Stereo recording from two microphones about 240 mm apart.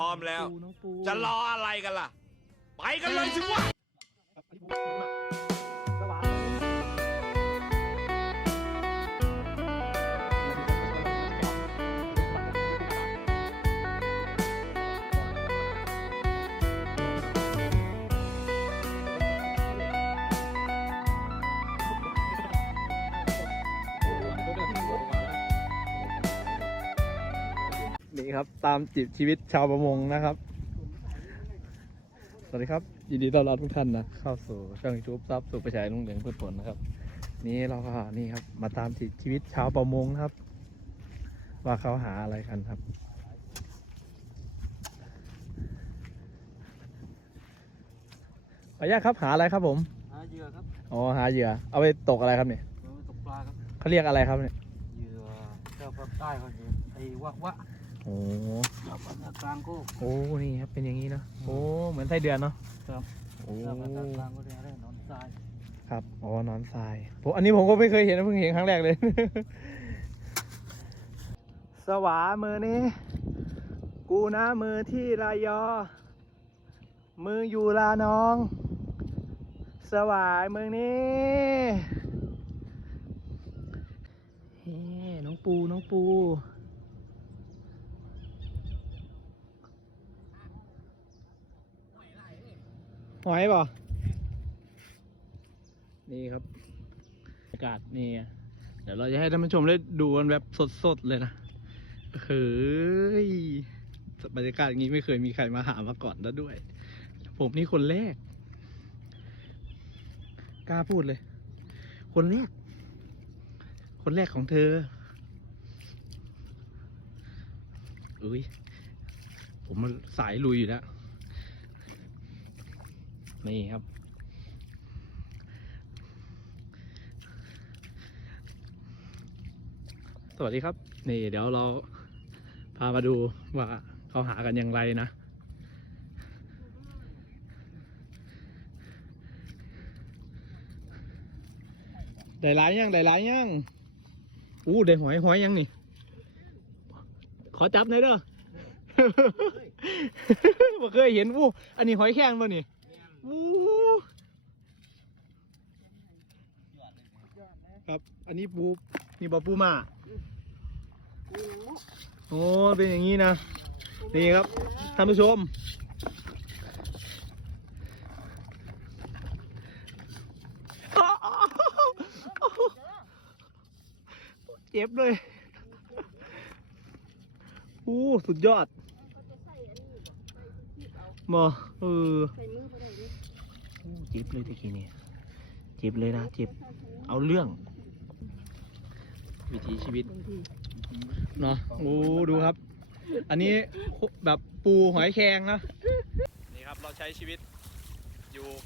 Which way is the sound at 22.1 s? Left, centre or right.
Centre.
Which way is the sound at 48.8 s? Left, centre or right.
Centre.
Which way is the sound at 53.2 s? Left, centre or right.
Centre.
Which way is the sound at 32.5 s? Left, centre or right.
Centre.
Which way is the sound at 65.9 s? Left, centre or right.
Centre.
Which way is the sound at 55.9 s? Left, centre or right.
Centre.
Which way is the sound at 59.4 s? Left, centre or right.
Centre.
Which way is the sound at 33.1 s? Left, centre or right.
Right.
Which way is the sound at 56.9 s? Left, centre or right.
Centre.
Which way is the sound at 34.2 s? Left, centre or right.
Centre.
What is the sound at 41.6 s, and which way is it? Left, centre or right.
Speech, centre.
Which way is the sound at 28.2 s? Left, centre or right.
Centre.